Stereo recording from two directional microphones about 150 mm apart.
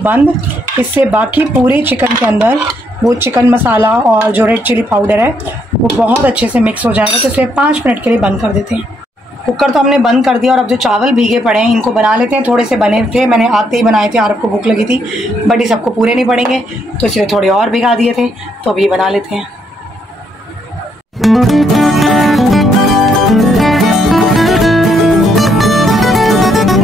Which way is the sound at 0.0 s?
10° right (ahead or behind).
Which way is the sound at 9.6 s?
Centre (ahead or behind).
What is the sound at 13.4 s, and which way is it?
Speech, centre (ahead or behind).